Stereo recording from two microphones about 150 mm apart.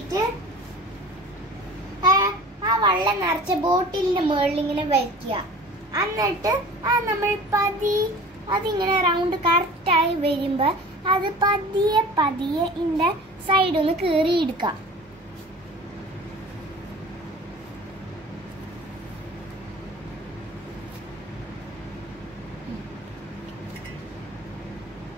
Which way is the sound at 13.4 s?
35° right (ahead or behind).